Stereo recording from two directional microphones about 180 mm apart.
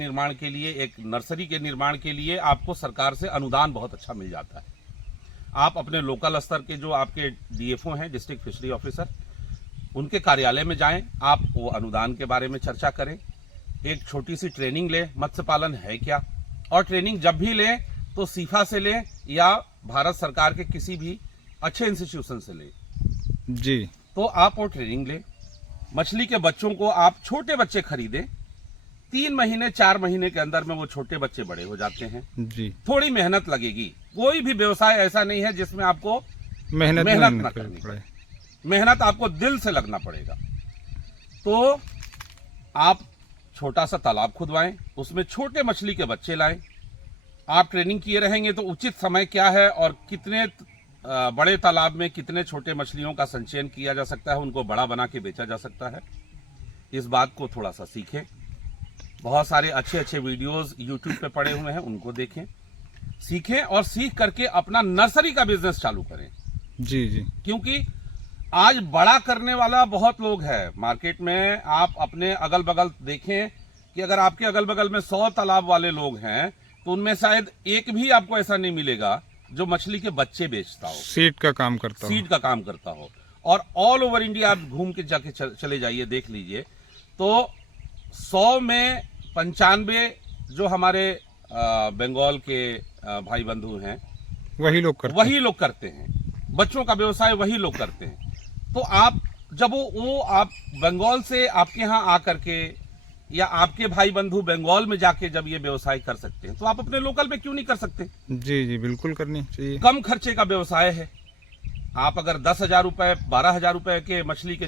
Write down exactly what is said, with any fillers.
निर्माण के लिए, एक नर्सरी के निर्माण के लिए आपको सरकार से अनुदान बहुत अच्छा मिल जाता है। आप अपने लोकल स्तर के जो आपके डीएफओ हैं, डिस्ट्रिक्ट फिशरी ऑफिसर, उनके कार्यालय में जाएं, आप वो अनुदान के बारे में चर्चा करें, एक छोटी सी ट्रेनिंग लें, मत्स्य पालन है क्या, और ट्रेनिंग जब भी लें तो सीफा से लें या भारत सरकार के किसी भी अच्छे इंस्टीट्यूशन से लें जी। तो आप वो ट्रेनिंग लें। मछली के बच्चों को आप छोटे बच्चे खरीदें, तीन महीने चार महीने के अंदर में वो छोटे बच्चे बड़े हो जाते हैं जी। थोड़ी मेहनत लगेगी, कोई भी व्यवसाय ऐसा नहीं है जिसमें आपको मेहनत मेहनत न करनी पड़े, मेहनत आपको दिल से लगना पड़ेगा। तो आप छोटा सा तालाब खुदवाएं, उसमें छोटे मछली के बच्चे लाएं, आप ट्रेनिंग किए रहेंगे तो उचित समय क्या है और कितने बड़े तालाब में कितने छोटे मछलियों का संचयन किया जा सकता है, उनको बड़ा बना के बेचा जा सकता है, इस बात को थोड़ा सा सीखें। बहुत सारे अच्छे अच्छे वीडियोस यूट्यूब पे पड़े हुए हैं, उनको देखें, सीखें और सीख करके अपना नर्सरी का बिजनेस चालू करें जी जी। क्योंकि आज बड़ा करने वाला बहुत लोग है मार्केट में। आप अपने अगल बगल देखें कि अगर आपके अगल बगल में सौ तालाब वाले लोग हैं तो उनमें शायद एक भी आपको ऐसा नहीं मिलेगा जो मछली के बच्चे बेचता हो, सीड का काम करता हो सीड का काम करता हो। और ऑल ओवर इंडिया आप घूम के जाके चले जाइए, देख लीजिए, तो सौ में पंचानवे जो हमारे बंगाल के आ, भाई बंधु हैं वही लोग करते वही लोग करते हैं, बच्चों का व्यवसाय वही लोग करते हैं। तो आप जब वो, वो आप बंगाल से आपके यहाँ आकर के या आपके भाई बंधु बंगाल में जाके जब ये व्यवसाय कर सकते हैं तो आप अपने लोकल में क्यों नहीं कर सकते? जी जी बिल्कुल करनी चाहिए। कम खर्चे का व्यवसाय है। आप अगर दस हजार रुपए बारह हजार रुपए के मछली के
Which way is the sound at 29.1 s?
20° left (ahead or behind).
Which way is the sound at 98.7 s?
20° left (ahead or behind).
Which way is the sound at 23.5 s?
Centre (ahead or behind).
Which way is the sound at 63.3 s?
25° left (ahead or behind).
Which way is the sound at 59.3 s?
20° left (ahead or behind).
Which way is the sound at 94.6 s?
Centre (ahead or behind).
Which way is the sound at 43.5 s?
25° left (ahead or behind).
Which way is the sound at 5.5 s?
20° left (ahead or behind).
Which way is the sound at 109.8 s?
25° left (ahead or behind).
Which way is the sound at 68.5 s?
20° left (ahead or behind).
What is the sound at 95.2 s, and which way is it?
Speech, 25° left (ahead or behind).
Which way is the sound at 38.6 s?
20° left (ahead or behind).